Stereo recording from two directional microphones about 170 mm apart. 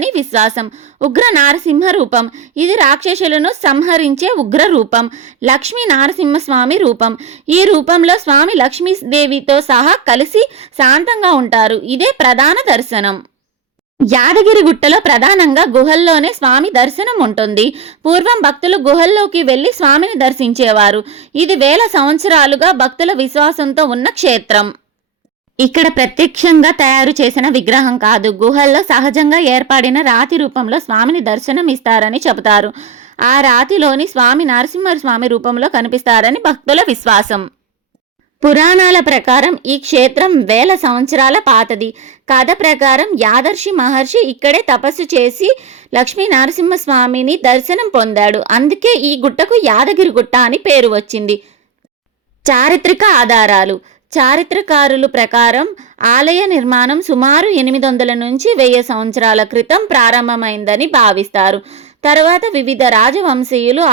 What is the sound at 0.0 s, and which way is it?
Speech, 40° right (ahead or behind).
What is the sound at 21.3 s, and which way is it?
A woman's voice, 40° right (ahead or behind).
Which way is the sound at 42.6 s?
40° right (ahead or behind).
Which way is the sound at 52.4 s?
45° right (ahead or behind).